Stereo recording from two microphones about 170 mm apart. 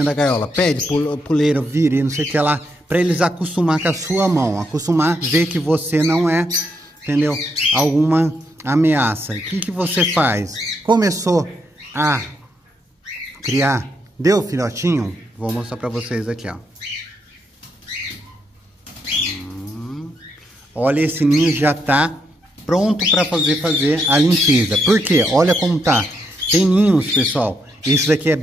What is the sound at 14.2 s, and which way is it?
Speech, 20° right (ahead or behind).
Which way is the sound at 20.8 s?
10° right (ahead or behind).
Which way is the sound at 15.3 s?
Centre (ahead or behind).